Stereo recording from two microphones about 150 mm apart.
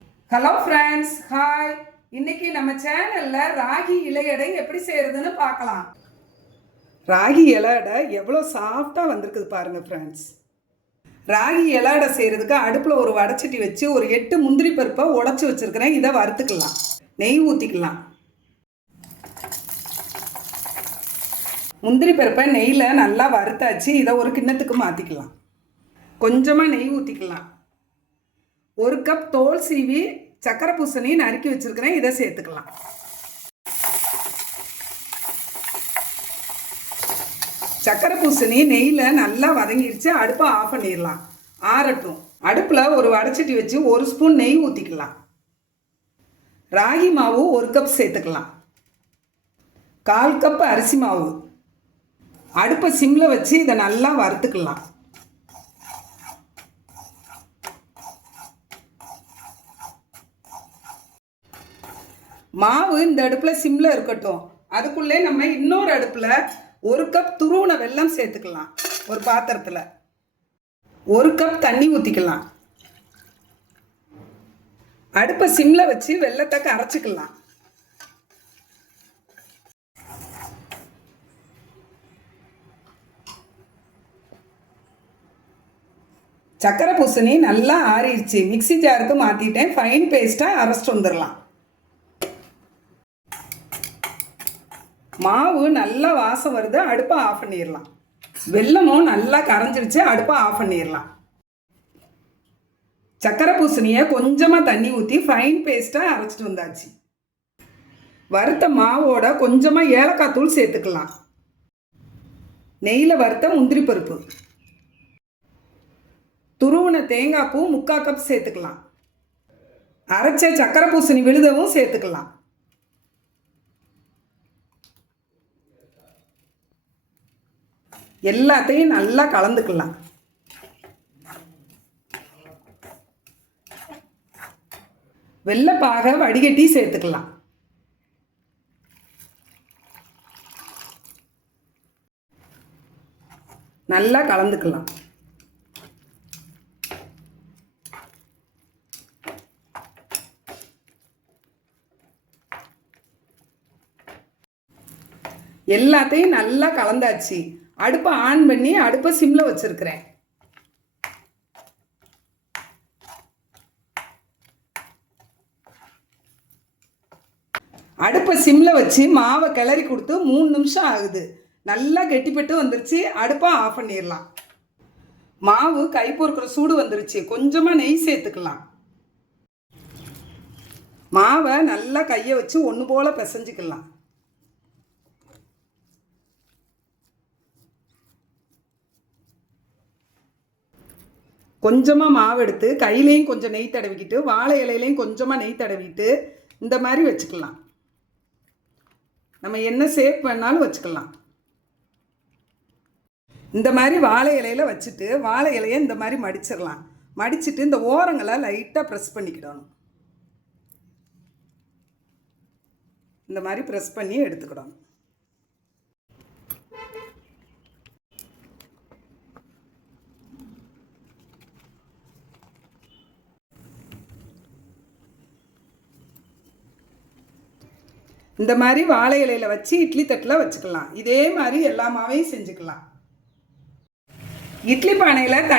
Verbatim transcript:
Hello friends, hi. இன்னைக்கு நம்ம சேனல்ல ராகி இலையடை எப்படி செய்யறதுன்னு பார்க்கலாம். ராகி இலையடை எவ்வளோ சாஃப்டாக வந்திருக்குது பாருங்கள் ஃப்ரெண்ட்ஸ். ராகி இலையடை செய்கிறதுக்கு அடுப்பில் ஒரு வடைச்சட்டி வச்சு ஒரு எட்டு முந்திரி பருப்பை உடச்சி வச்சுருக்கிறேன். இதை வறுத்துக்கலாம். நெய் ஊற்றிக்கலாம். முந்திரி பருப்பை நெய்யில் நல்லா வறுத்தாச்சு. இதை ஒரு கிண்ணத்துக்கு மாற்றிக்கலாம். கொஞ்சமாக நெய் ஊற்றிக்கலாம். ஒரு கப் தோல் சீவி சக்கரை பூசணி நறுக்கி வச்சுருக்கிறேன். இதை சேர்த்துக்கலாம். சக்கரை பூசணி நெய்யில் நல்லா வதங்கிடுச்சு. அடுப்பை ஆஃப் பண்ணிடலாம். ஆறட்டும். அடுப்பில் ஒரு வடைச்சட்டி வச்சு ஒரு ஸ்பூன் நெய் ஊற்றிக்கலாம். ராகி மாவு ஒரு கப் சேர்த்துக்கலாம். கால் கப் அரிசி மாவு. அடுப்பை சிம்மில் வச்சு இதை நல்லா வறுத்துக்கலாம். மாவு இந்த அடுப்பில் சிம்மில் இருக்கட்டும். அதுக்குள்ளே நம்ம இன்னொரு அடுப்பில் ஒரு கப் துருவன வெல்லம் சேர்த்துக்கலாம். ஒரு பாத்திரத்தில் ஒரு கப் தண்ணி ஊற்றிக்கலாம். அடுப்பை சிம்மில் வச்சு வெல்லத்தை கரைச்சிக்கலாம். சக்கரை பூசணி நல்லா ஆறிடுச்சு. மிக்சி ஜாருக்கு மாற்றிட்டேன். ஃபைன் பேஸ்ட்டாக அரைச்சிட்டு வந்துடலாம். மாவு நல்லா வாசம் வருது. அடுப்பை ஆஃப் பண்ணிடலாம். வெல்லமும் நல்லா கரைஞ்சிருச்சு. அடுப்பை ஆஃப் பண்ணிடலாம். சக்கரை பூசணியை கொஞ்சமாக தண்ணி ஊற்றி ஃபைன் பேஸ்ட்டாக அரைச்சிட்டு வந்தாச்சு. வறுத்த மாவோட கொஞ்சமாக ஏலக்காய் தூள் சேர்த்துக்கலாம். நெய்யில் வறுத்த முந்திரி பருப்பு, துருவன தேங்காய் பூ முக்கால் கப் சேர்த்துக்கலாம். அரைச்ச சக்கரை பூசணி விழுதவும் சேர்த்துக்கலாம். எல்லாத்தையும் நல்லா கலந்துக்கலாம். வெள்ளைப்பாக வடிகட்டி சேர்த்துக்கலாம். நல்லா கலந்துக்கலாம். எல்லாத்தையும் நல்லா கலந்தாச்சு. அடுப்பை ஆன் பண்ணி அடுப்பை சிம்மில் வச்சிருக்கிறேன். அடுப்பை சிம்மில் வச்சு மாவை கிளறி கொடுத்து மூணு நிமிஷம் ஆகுது. நல்லா கெட்டிப்பட்டு வந்துருச்சு. அடுப்பை ஆஃப் பண்ணிடலாம். மாவு கை பொறுக்கிற சூடு வந்துருச்சு. கொஞ்சமாக நெய் சேர்த்துக்கலாம். மாவை நல்லா கையை வச்சு ஒன்று போல் பிசைஞ்சிக்கலாம். கொஞ்சமாக மாவு எடுத்து கையிலையும் கொஞ்சம் நெய் தடவிக்கிட்டு வாழை இலையிலையும் கொஞ்சமாக நெய் தடவிட்டு இந்த மாதிரி வச்சுக்கலாம். நம்ம என்ன ஷேப் வேணாலும் வச்சுக்கலாம். இந்த மாதிரி வாழை இலையில் வச்சுட்டு வாழை இலையை இந்த மாதிரி மடிச்சிடலாம். மடிச்சுட்டு இந்த ஓரங்களை லைட்டாக ப்ரெஸ் பண்ணிக்கிடணும். இந்த மாதிரி ப்ரெஸ் பண்ணி எடுத்துக்கிடணும். இந்த மாதிரி வாழை இலையில் வச்சு இட்லி தட்டில் வச்சுக்கலாம். இதே மாதிரி எல்லா மாவையும் செஞ்சுக்கலாம். இட்லி பானையில்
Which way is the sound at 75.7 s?
55° right (ahead or behind).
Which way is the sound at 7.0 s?
50° right (ahead or behind).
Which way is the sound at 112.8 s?
55° right (ahead or behind).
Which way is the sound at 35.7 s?
15° left (ahead or behind).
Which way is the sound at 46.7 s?
55° right (ahead or behind).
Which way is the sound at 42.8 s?
55° right (ahead or behind).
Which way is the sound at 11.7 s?
50° right (ahead or behind).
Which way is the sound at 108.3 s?
55° right (ahead or behind).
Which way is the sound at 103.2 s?
45° right (ahead or behind).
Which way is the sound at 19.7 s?
20° left (ahead or behind).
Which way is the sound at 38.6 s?
50° right (ahead or behind).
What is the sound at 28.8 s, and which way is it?
A woman's voice, 55° right (ahead or behind).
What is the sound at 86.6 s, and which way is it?
A woman's voice, 50° right (ahead or behind).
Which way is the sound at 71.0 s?
35° right (ahead or behind).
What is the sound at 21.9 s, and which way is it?
A woman's voice, 40° right (ahead or behind).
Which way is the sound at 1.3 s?
20° left (ahead or behind).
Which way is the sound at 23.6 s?
35° right (ahead or behind).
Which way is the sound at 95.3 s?
55° right (ahead or behind).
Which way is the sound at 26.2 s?
55° right (ahead or behind).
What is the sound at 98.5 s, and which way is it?
A woman's voice, 40° right (ahead or behind).